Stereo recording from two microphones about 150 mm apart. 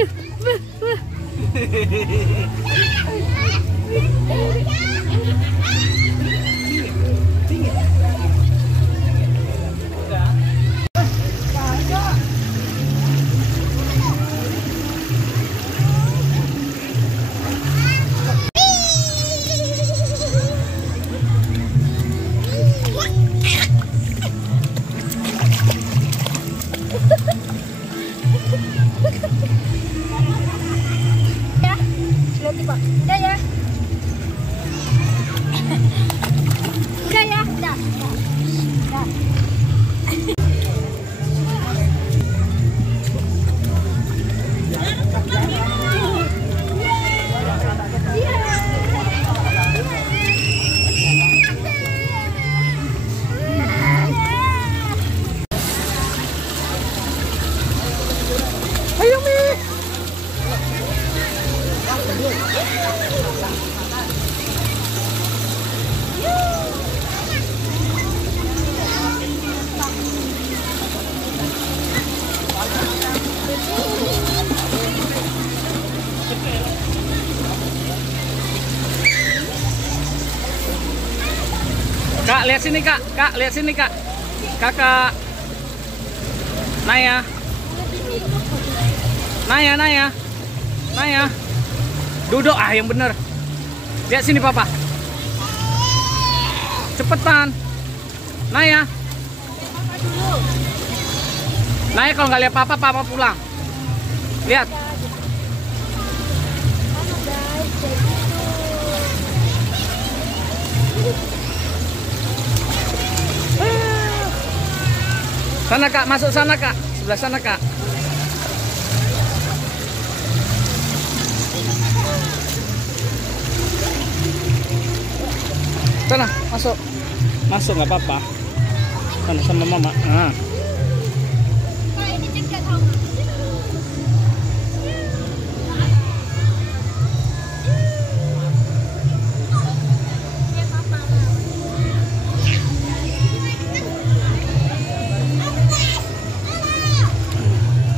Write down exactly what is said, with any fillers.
Udah ya. Udah ya. Udah. Udah. Ayo Mi. Kak, lihat sini Kak, Kak, lihat sini Kak, Kakak, Naya, Naya, Naya, Naya, duduk ah yang bener, lihat sini Papa, cepetan, Naya, Naya kalau nggak lihat Papa, Papa pulang, lihat. Sana Kak, masuk sana Kak, sebelah sana Kak. Sana, masuk. Masuk nggak apa-apa. Sana sama Mama. Nah.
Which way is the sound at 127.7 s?
55° left (ahead or behind).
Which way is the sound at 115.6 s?
5° left (ahead or behind).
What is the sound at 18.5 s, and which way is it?
Music, 60° left (ahead or behind).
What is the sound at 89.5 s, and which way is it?
Speech, centre (ahead or behind).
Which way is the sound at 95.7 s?
10° left (ahead or behind).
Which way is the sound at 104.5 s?
5° left (ahead or behind).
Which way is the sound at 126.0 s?
15° left (ahead or behind).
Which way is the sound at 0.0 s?
20° right (ahead or behind).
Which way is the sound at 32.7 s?
15° left (ahead or behind).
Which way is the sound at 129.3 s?
40° left (ahead or behind).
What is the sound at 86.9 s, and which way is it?
Speech, centre (ahead or behind).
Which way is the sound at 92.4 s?
Centre (ahead or behind).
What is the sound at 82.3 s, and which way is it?
Speech, centre (ahead or behind).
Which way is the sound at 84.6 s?
Centre (ahead or behind).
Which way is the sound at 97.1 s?
Centre (ahead or behind).